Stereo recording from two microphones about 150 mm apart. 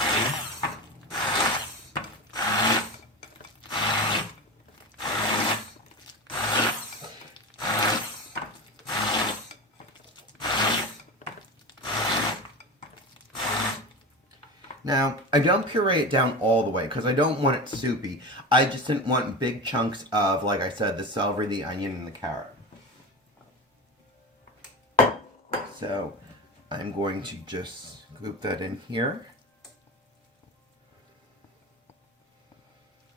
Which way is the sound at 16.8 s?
35° right (ahead or behind).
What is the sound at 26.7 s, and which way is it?
Speech, 30° right (ahead or behind).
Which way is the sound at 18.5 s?
35° right (ahead or behind).